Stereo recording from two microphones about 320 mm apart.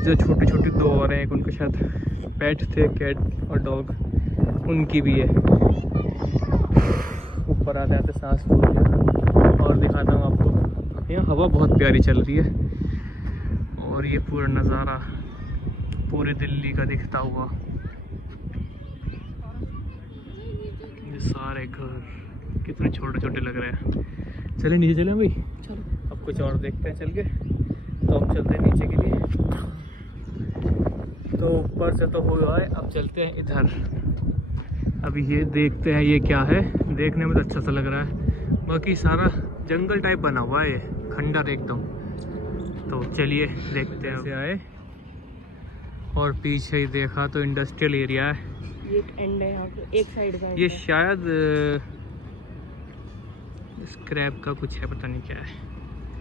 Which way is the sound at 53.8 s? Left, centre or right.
Centre.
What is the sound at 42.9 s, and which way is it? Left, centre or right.
Speech, centre.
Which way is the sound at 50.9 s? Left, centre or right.
Centre.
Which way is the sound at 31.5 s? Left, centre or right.
Centre.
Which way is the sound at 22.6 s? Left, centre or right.
Centre.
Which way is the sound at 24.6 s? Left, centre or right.
Centre.